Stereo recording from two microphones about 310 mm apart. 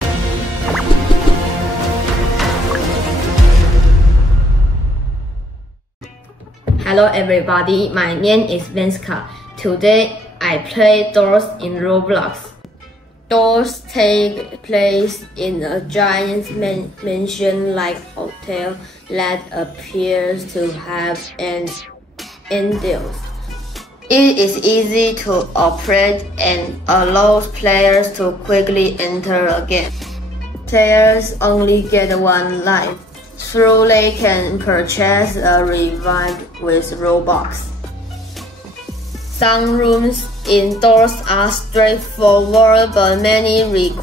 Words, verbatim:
Hello everybody, my name is Venska. Today I play Doors in Roblox. Doors take place in a giant man mansion-like hotel that appears to have an entrance. It is easy to operate and allows players to quickly enter a game. Players only get one life, so they can purchase a revive with Robux. Some rooms indoors are straightforward, but many require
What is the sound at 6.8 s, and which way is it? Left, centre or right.
A woman's voice, centre.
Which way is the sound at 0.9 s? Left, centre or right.
Centre.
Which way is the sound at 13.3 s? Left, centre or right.
Centre.